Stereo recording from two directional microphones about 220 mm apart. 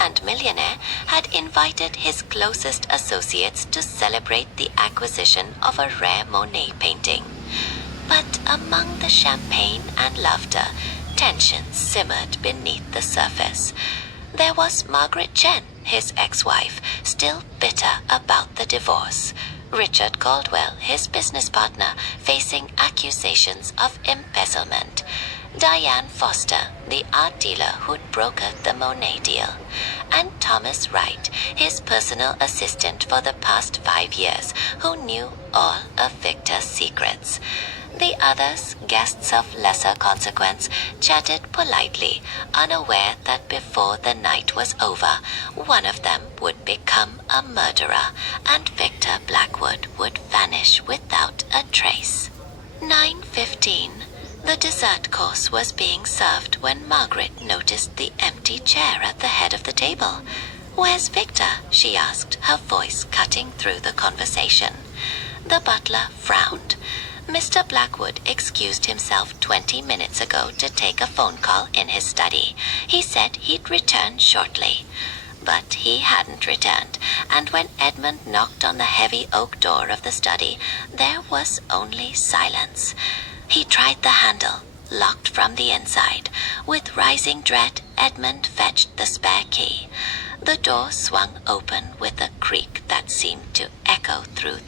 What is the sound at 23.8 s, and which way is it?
Speech, 30° left (ahead or behind).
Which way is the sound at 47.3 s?
30° left (ahead or behind).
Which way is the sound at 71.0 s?
30° left (ahead or behind).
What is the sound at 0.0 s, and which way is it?
A woman's voice, 30° left (ahead or behind).